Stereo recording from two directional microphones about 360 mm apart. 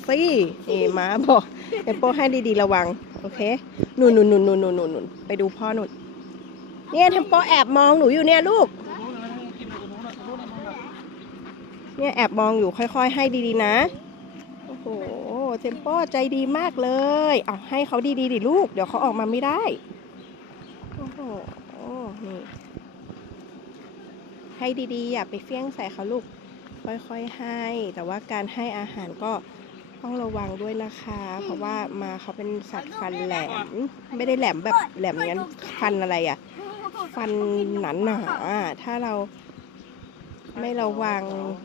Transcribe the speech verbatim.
ซี่นี่ม้าบอกเอปโป้ให้ดีๆระวังโอเคหนุนหนุนหนุนหนุนหนุนหนุนไปดูพ่อหนุนเนี่ยเทมโปแอบมองหนูอยู่เนี่ยลูกเนี่ยแอบมองอยู่ค่อยๆให้ดีๆนะโอ้โหเทมโปใจดีมากเลยเอาให้เขาดีๆดิลูกเดี๋ยวเขาออกมาไม่ได้โอ้โหนี่ให้ดีๆอย่าไปเฟี้ยงใส่เขาลูกค่อยๆให้แต่ว่าการให้อาหารก็ต้องระวังด้วยนะคะเพราะว่ามาเขาเป็นสัตว์ฟันแหลมไม่ได้แหลมแบบแหลมอย่างนั้นฟันอะไรอ่ะฟันหนาๆถ้าเราไม่ระวัง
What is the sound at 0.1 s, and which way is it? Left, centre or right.
Speech, centre.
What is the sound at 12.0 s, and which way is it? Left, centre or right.
Speech, centre.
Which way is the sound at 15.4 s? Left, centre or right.
Centre.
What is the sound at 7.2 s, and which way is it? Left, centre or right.
Speech, centre.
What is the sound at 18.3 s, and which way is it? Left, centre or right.
Speech, centre.